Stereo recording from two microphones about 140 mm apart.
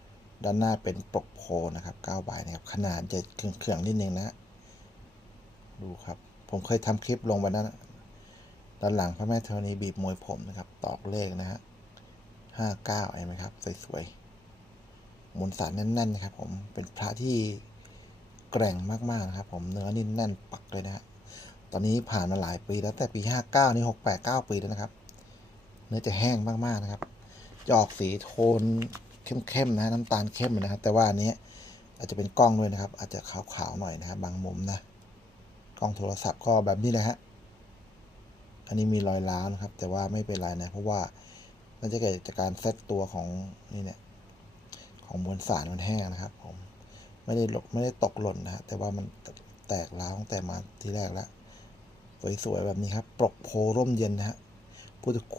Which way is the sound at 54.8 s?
25° left (ahead or behind).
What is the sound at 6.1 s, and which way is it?
Speech, 25° left (ahead or behind).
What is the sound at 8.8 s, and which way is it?
Speech, 25° left (ahead or behind).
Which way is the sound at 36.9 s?
25° left (ahead or behind).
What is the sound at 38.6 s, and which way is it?
Speech, 25° left (ahead or behind).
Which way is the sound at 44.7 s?
25° left (ahead or behind).